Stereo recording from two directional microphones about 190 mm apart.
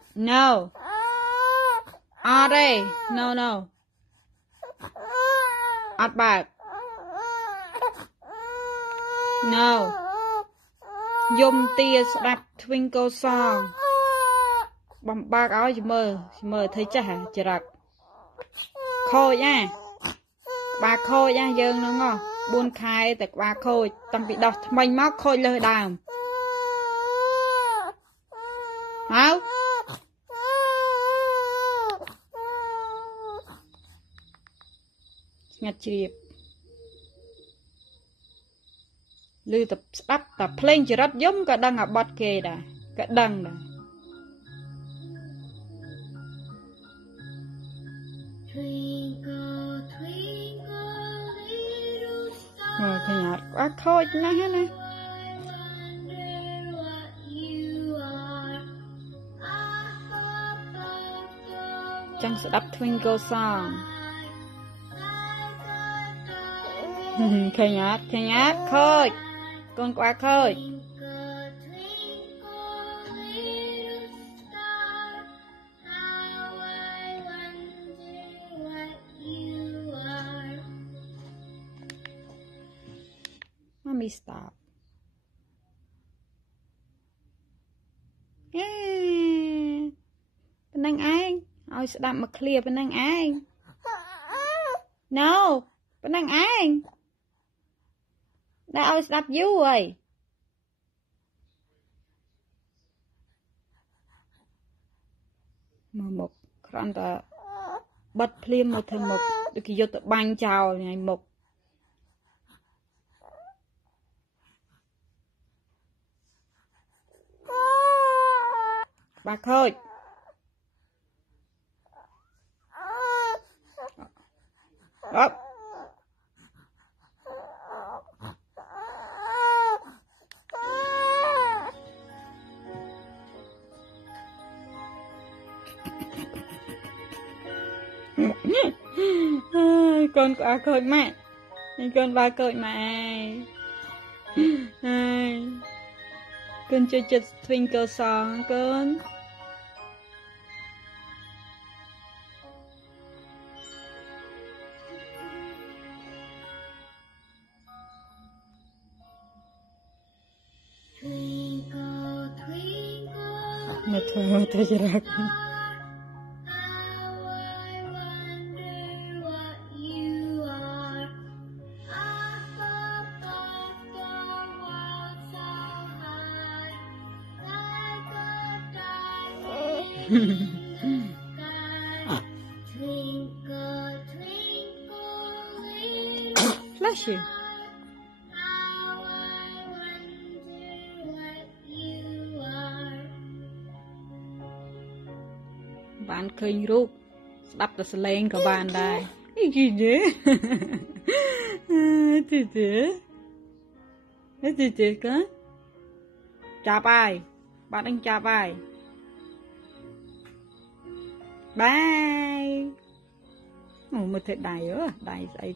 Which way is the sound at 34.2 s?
55° right (ahead or behind).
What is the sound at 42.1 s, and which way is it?
A woman's voice, 40° left (ahead or behind).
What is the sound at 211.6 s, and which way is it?
A woman's voice, 10° right (ahead or behind).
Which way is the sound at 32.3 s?
20° left (ahead or behind).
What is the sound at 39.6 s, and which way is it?
A woman's voice, centre (ahead or behind).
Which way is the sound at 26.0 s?
20° left (ahead or behind).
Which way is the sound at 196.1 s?
10° right (ahead or behind).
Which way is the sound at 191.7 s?
50° left (ahead or behind).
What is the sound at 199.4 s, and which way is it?
A woman's voice, 5° right (ahead or behind).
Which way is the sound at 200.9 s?
10° right (ahead or behind).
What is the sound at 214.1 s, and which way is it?
A woman's voice, 15° right (ahead or behind).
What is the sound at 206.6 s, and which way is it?
A woman's voice, 10° right (ahead or behind).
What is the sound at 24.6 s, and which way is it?
A woman's voice, centre (ahead or behind).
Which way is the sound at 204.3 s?
15° right (ahead or behind).